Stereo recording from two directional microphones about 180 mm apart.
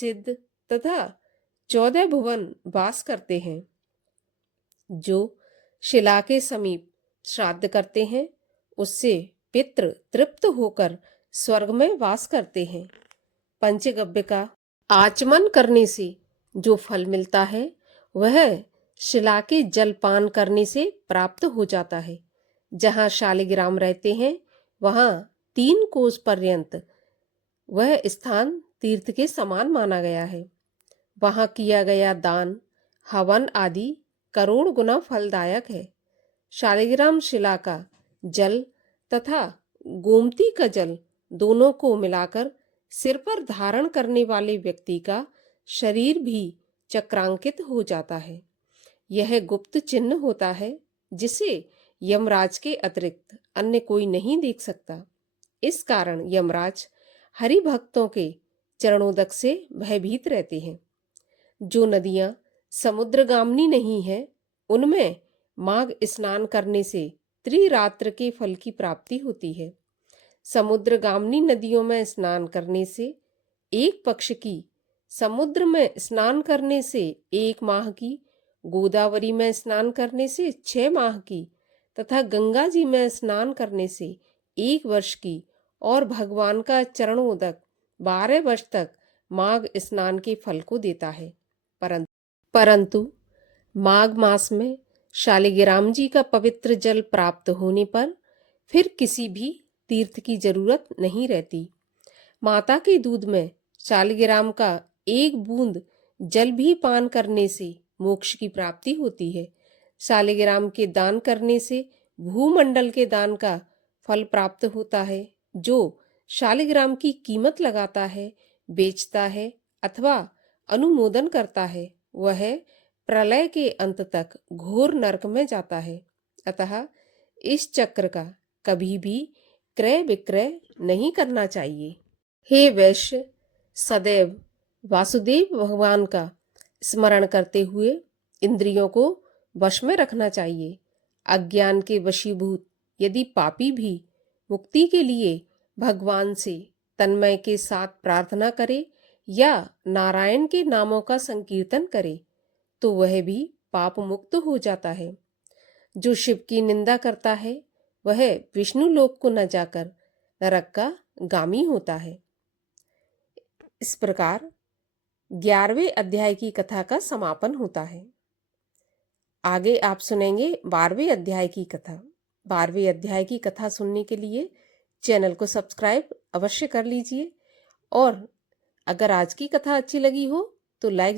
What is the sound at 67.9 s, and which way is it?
A woman's voice, 40° right (ahead or behind).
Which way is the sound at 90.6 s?
40° right (ahead or behind).